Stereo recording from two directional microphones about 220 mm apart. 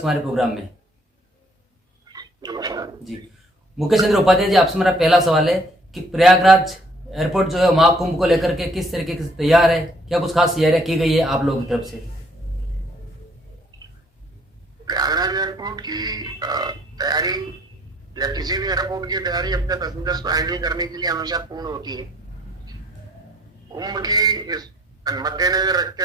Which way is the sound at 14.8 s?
15° right (ahead or behind).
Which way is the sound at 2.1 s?
20° right (ahead or behind).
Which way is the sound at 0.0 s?
Centre (ahead or behind).